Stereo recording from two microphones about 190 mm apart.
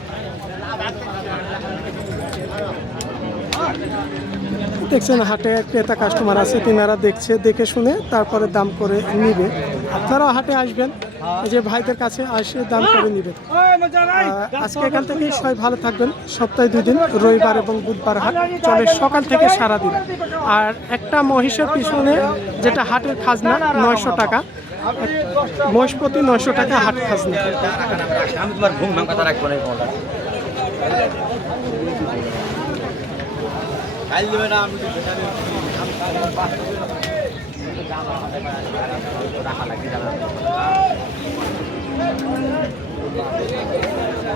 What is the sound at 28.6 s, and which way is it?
Speech, 5° right (ahead or behind).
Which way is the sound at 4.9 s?
30° left (ahead or behind).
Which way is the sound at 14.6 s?
15° left (ahead or behind).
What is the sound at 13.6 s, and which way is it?
Speech, 55° right (ahead or behind).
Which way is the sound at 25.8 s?
Centre (ahead or behind).